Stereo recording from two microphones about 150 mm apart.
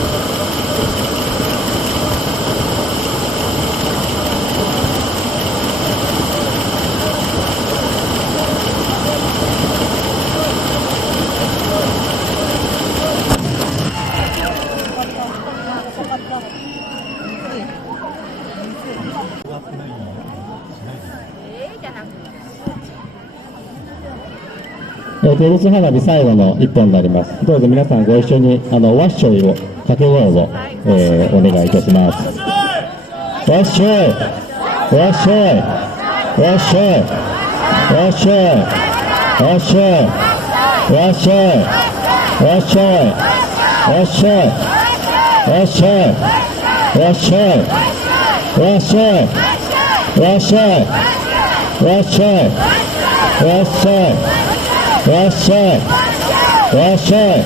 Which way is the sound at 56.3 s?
20° right (ahead or behind).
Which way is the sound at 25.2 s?
50° left (ahead or behind).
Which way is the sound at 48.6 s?
45° left (ahead or behind).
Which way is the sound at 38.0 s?
45° left (ahead or behind).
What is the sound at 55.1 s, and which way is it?
A man's voice, 45° left (ahead or behind).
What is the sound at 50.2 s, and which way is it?
A man's voice, 45° left (ahead or behind).